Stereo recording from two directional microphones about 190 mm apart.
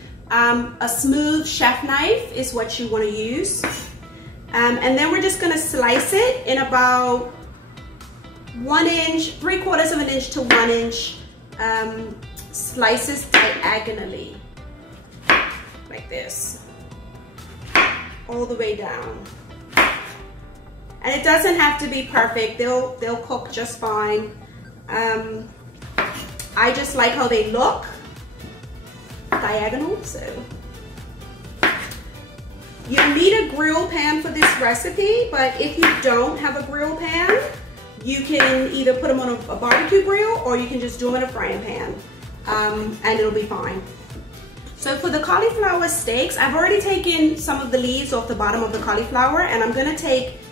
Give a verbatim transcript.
Um, a smooth chef knife is what you want to use. Um, and then we're just going to slice it in about one inch, three quarters of an inch to one inch um, slices diagonally, like this, all the way down. And it doesn't have to be perfect. They'll, they'll cook just fine. Um, I just like how they look, diagonal, so. You need a grill pan for this recipe, but if you don't have a grill pan, you can either put them on a, a barbecue grill or you can just do them in a frying pan, um, and it'll be fine. So for the cauliflower steaks, I've already taken some of the leaves off the bottom of the cauliflower, and I'm gonna take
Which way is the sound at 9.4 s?
15° left (ahead or behind).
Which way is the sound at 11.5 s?
15° left (ahead or behind).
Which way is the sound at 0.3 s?
20° left (ahead or behind).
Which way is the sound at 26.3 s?
15° left (ahead or behind).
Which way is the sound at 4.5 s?
15° left (ahead or behind).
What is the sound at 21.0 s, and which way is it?
A woman's voice, 15° left (ahead or behind).